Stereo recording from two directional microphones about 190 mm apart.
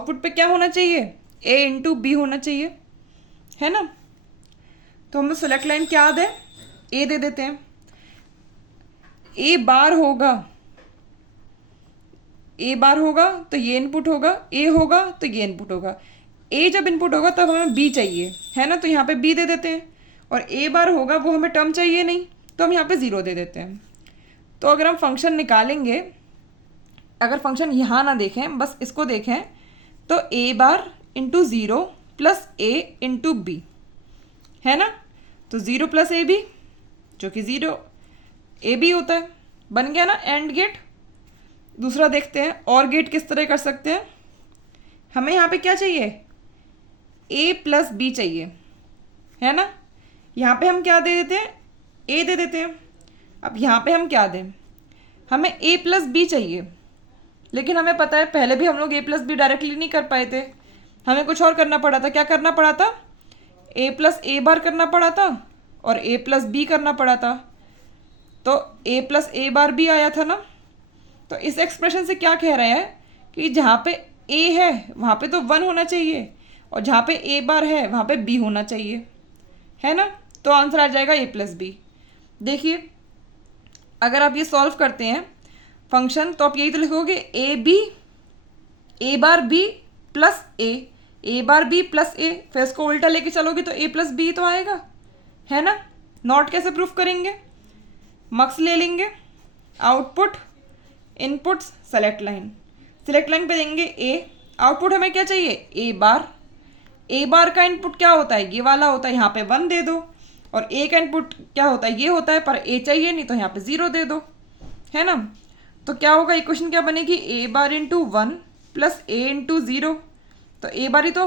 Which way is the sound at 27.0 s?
25° right (ahead or behind).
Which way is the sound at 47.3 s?
40° right (ahead or behind).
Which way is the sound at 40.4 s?
30° right (ahead or behind).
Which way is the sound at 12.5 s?
45° right (ahead or behind).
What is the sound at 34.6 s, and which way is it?
A woman's voice, 35° right (ahead or behind).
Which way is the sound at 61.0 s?
35° right (ahead or behind).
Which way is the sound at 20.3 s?
50° right (ahead or behind).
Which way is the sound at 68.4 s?
35° right (ahead or behind).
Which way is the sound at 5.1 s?
55° right (ahead or behind).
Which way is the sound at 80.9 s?
35° right (ahead or behind).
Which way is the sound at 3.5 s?
35° right (ahead or behind).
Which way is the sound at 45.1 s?
45° right (ahead or behind).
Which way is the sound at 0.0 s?
40° right (ahead or behind).